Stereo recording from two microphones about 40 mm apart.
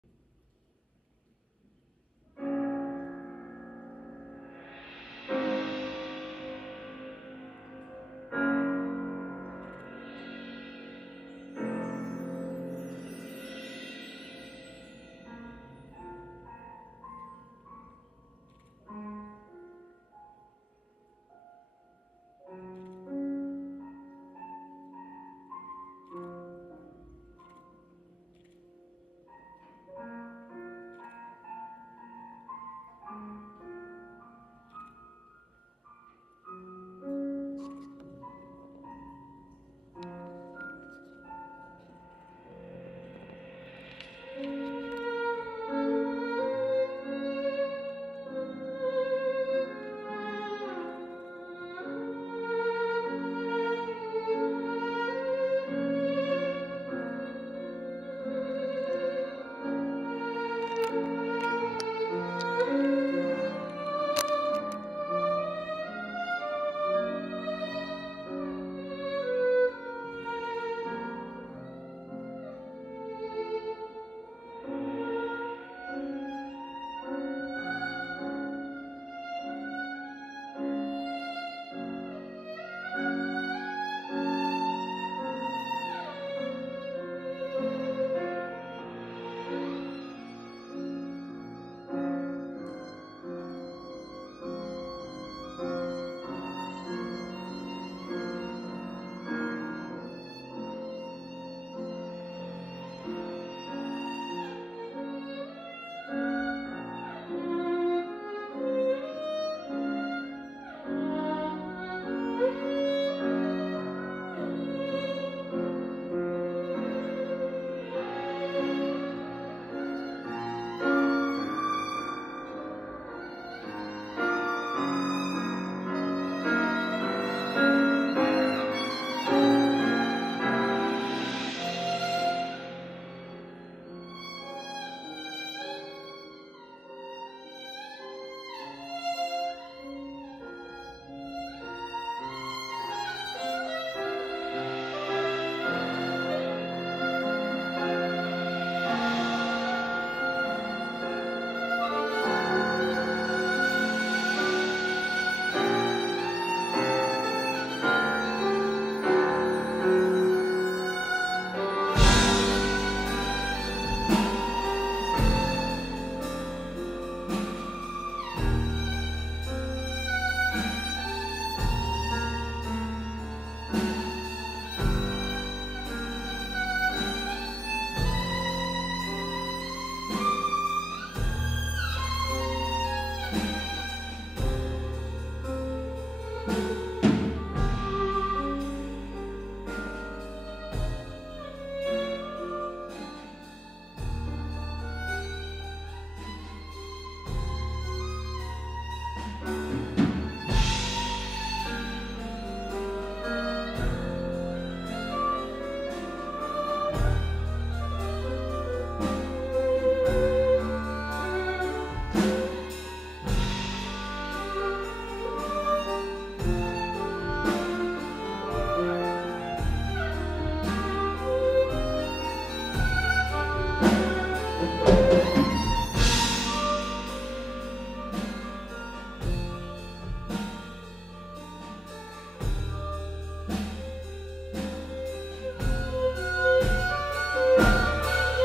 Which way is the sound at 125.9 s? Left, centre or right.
Left.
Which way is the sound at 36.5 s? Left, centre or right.
Left.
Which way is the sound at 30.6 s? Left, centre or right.
Left.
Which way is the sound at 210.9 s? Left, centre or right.
Left.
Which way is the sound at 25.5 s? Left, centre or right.
Left.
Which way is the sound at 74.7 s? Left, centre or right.
Centre.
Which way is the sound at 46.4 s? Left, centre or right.
Centre.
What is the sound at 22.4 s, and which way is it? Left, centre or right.
Music, centre.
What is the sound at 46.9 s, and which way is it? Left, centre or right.
Music, centre.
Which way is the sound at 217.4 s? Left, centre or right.
Centre.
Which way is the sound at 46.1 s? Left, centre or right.
Left.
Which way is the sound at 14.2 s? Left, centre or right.
Left.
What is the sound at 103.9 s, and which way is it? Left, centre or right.
Music, centre.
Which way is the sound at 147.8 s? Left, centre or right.
Centre.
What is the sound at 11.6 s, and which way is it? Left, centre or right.
Music, left.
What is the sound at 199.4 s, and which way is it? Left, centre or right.
Music, centre.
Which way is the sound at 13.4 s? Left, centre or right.
Centre.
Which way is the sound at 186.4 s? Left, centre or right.
Centre.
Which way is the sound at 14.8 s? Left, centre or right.
Centre.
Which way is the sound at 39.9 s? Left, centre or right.
Centre.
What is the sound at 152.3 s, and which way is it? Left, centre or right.
Music, centre.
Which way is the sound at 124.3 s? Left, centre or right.
Centre.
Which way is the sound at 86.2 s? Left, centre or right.
Left.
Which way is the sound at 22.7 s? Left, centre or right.
Left.